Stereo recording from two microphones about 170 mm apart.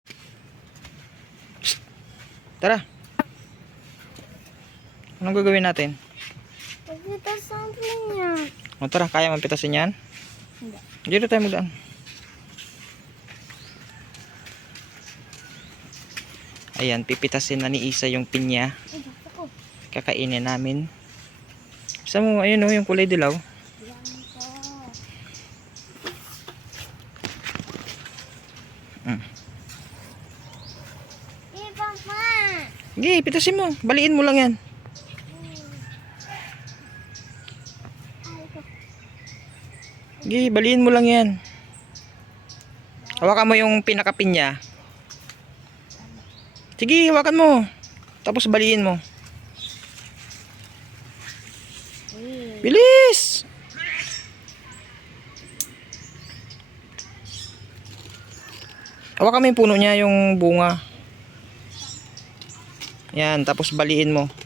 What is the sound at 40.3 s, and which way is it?
Speech, centre (ahead or behind).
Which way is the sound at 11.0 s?
10° left (ahead or behind).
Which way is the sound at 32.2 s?
5° right (ahead or behind).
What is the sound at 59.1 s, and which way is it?
Speech, 5° left (ahead or behind).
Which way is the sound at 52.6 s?
5° left (ahead or behind).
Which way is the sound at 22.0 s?
5° left (ahead or behind).